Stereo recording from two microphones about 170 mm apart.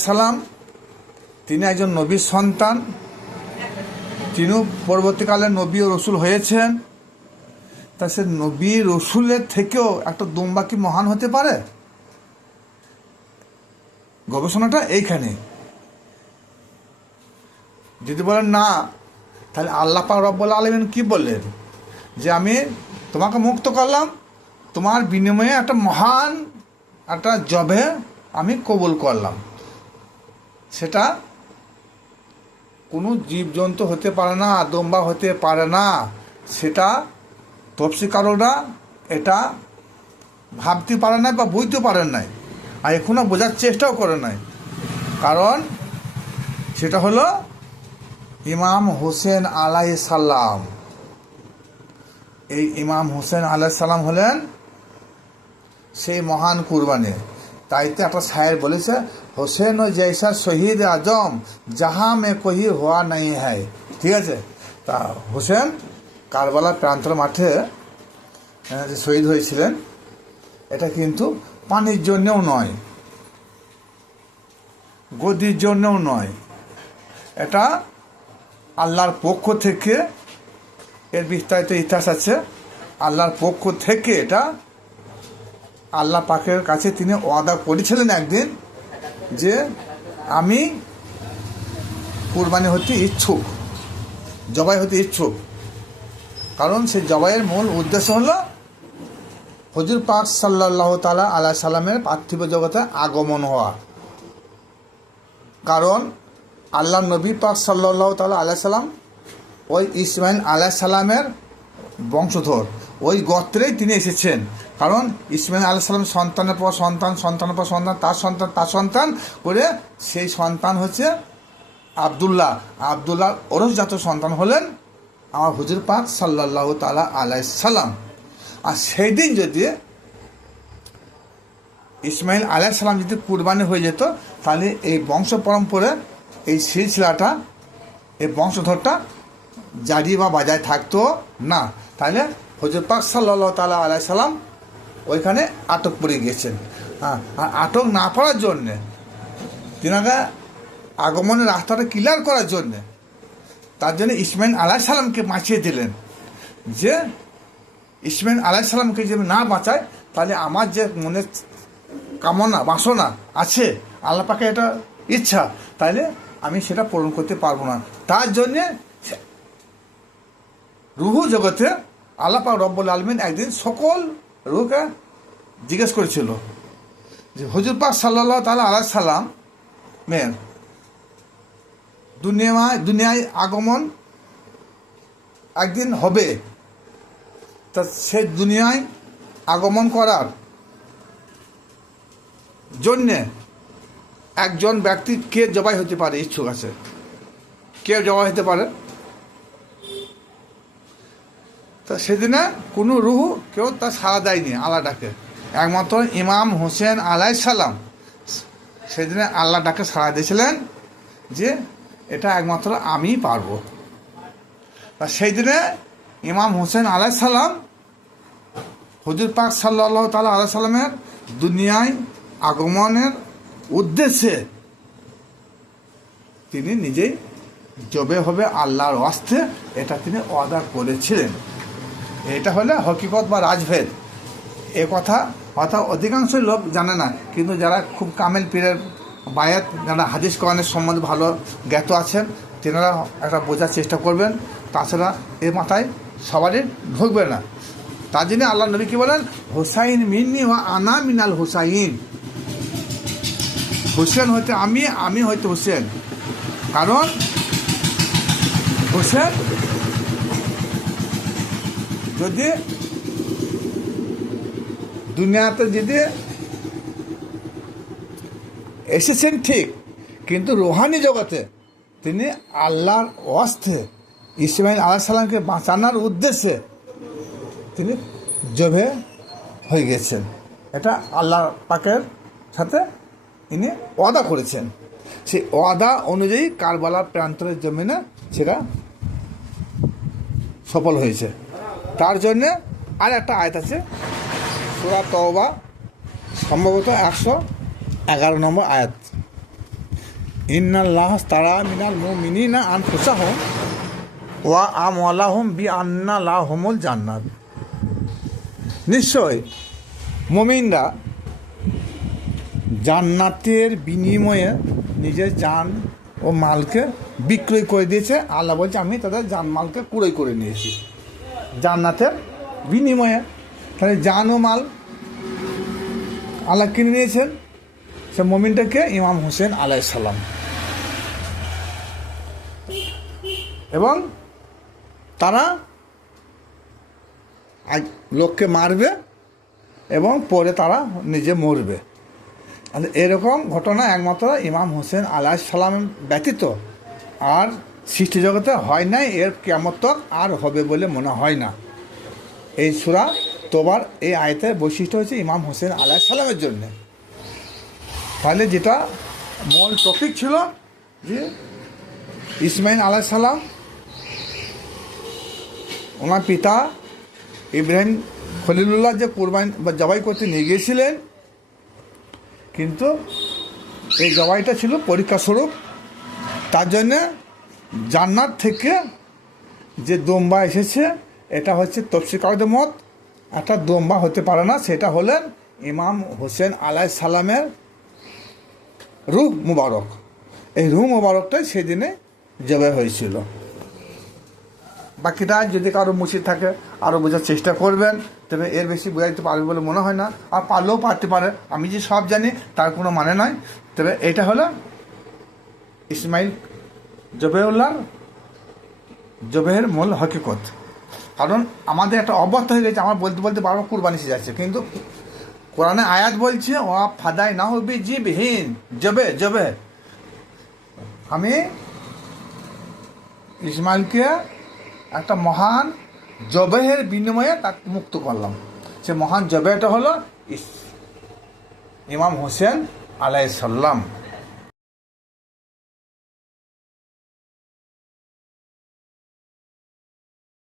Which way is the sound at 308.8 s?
5° left (ahead or behind).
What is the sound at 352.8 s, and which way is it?
Speech, 45° left (ahead or behind).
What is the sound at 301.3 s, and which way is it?
A man's voice, 60° left (ahead or behind).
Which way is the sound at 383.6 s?
80° left.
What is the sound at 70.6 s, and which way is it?
A man's voice, 20° left (ahead or behind).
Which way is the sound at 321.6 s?
25° left (ahead or behind).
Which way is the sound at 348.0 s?
50° left (ahead or behind).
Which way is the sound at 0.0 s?
15° left (ahead or behind).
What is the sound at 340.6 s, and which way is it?
Speech, 55° left (ahead or behind).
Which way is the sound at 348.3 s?
35° left (ahead or behind).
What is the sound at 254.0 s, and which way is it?
Speech, 10° left (ahead or behind).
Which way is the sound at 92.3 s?
20° left (ahead or behind).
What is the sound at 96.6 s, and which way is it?
A man's voice, 20° left (ahead or behind).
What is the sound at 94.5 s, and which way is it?
Speech, 20° left (ahead or behind).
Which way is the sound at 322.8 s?
35° left (ahead or behind).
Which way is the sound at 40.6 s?
10° left (ahead or behind).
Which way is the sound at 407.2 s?
10° left (ahead or behind).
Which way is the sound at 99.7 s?
20° left (ahead or behind).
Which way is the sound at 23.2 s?
5° left (ahead or behind).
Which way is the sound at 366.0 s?
45° left (ahead or behind).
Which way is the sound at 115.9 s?
15° left (ahead or behind).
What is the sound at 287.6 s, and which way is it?
Speech, 30° left (ahead or behind).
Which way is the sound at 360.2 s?
Centre (ahead or behind).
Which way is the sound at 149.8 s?
15° left (ahead or behind).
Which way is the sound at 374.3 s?
55° left (ahead or behind).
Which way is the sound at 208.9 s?
5° left (ahead or behind).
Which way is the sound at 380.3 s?
50° left (ahead or behind).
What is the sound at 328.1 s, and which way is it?
Speech, 35° left (ahead or behind).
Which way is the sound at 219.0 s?
10° left (ahead or behind).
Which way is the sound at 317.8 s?
35° left (ahead or behind).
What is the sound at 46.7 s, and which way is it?
Speech, 10° left (ahead or behind).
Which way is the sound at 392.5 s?
60° left (ahead or behind).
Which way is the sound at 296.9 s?
60° left (ahead or behind).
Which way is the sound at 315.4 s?
45° left (ahead or behind).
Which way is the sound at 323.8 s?
55° left (ahead or behind).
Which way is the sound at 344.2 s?
65° left (ahead or behind).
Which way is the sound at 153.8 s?
15° left (ahead or behind).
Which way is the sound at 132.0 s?
15° left (ahead or behind).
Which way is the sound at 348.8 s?
55° left (ahead or behind).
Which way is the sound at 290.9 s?
55° left (ahead or behind).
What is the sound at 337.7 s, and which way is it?
Speech, 90° left.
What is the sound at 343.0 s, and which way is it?
Speech, 40° left (ahead or behind).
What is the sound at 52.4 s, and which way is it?
A man's voice, 15° left (ahead or behind).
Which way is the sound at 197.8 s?
10° left (ahead or behind).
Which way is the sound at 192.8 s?
15° left (ahead or behind).